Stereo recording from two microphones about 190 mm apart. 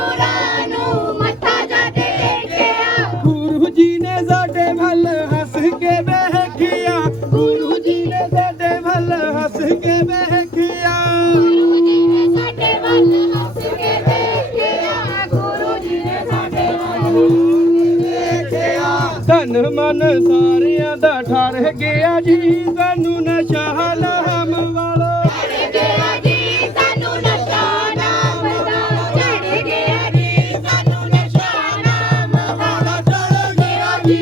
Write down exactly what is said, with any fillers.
ਨੂੰ ਮੱਥਾ ਜਦ ਟੇਕਿਆ ਗੁਰੂ ਜੀ ਨੇ ਸਾਡੇ ਵੱਲ ਹੱਸ ਕੇ ਵੇਖਿਆ ਗੁਰੂ ਜੀ ਨੇ ਸਾਡੇ ਵੱਲ ਹੱਸ ਕੇ ਵੇਖਿਆ ਗੁਰੂ ਜੀ ਨੇ ਸਾਡੇ ਵੱਲ ਹੱਸ ਕੇ ਵੇਖਿਆ ਗੁਰੂ ਜੀ ਨੇ ਸਾਡੇ ਵੱਲ ਵੇਖਿਆ ਧਨ ਮਨ ਸਾਰਿਆਂ ਦਾ ਠਰ ਗਿਆ ਜੀ ਸਾਨੂੰ ਨਸ਼ਾ ਹਲਾਮ ਵਾਲਾ ਚੜ ਗਿਆ ਜੀ ਸਾਨੂੰ ਨਸ਼ਾ ਨਾਮ ਦਾ ਚੜ ਗਿਆ ਜੀ ਸਾਨੂੰ ਨਸ਼ਾ ਨਾਮ ਵਾਲਾ ਚੜ ਗਿਆ ਜੀ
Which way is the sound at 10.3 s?
15° right (ahead or behind).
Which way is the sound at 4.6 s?
30° left (ahead or behind).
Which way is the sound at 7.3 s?
20° left (ahead or behind).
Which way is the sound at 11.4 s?
20° left (ahead or behind).